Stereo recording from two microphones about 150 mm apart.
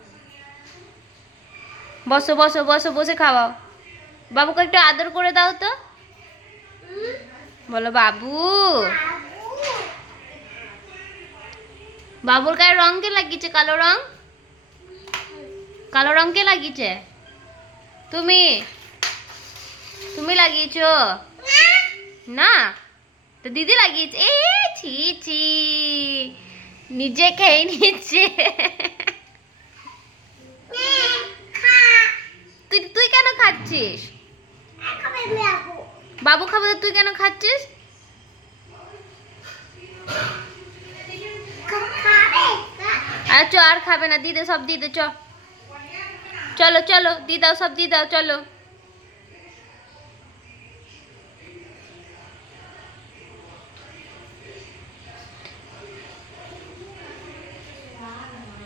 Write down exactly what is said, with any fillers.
বসো বসো বসো, বসে খাওয়াও। বাবুকে একটু আদর করে দাও তো, বলো বাবু। বাবুর গায়ে রং কে লাগিয়েছে? কালো রং? কালো রং কে লাগিয়েছে? তুমি তুমি লাগিয়েছো না? তো দিদি লাগিয়েছে। এ ছি ছি, নিজে খেয়ে নিচ্ছে। তুই তুই কেন খাচ্ছিস? বাবু খাবে তো তুই কেন খাচ্ছিস? আচ্ছা আর খাবে না, দিদে সব দিদে। চ চলো চলো, দি দাও সব, দি দাও, চলো।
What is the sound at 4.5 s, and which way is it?
A woman's voice, 25° left (ahead or behind).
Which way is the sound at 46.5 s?
25° left (ahead or behind).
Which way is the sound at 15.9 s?
Centre (ahead or behind).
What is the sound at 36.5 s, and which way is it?
A woman's voice, 20° left (ahead or behind).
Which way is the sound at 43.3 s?
20° left (ahead or behind).